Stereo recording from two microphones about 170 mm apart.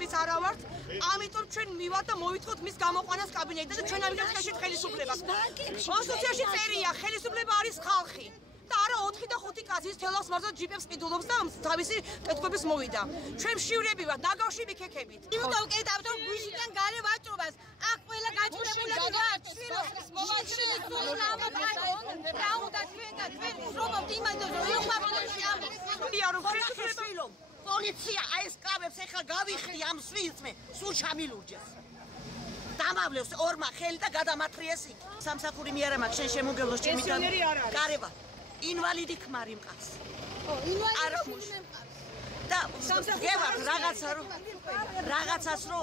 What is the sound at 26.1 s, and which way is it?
Speech, 5° right (ahead or behind).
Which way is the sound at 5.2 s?
45° left (ahead or behind).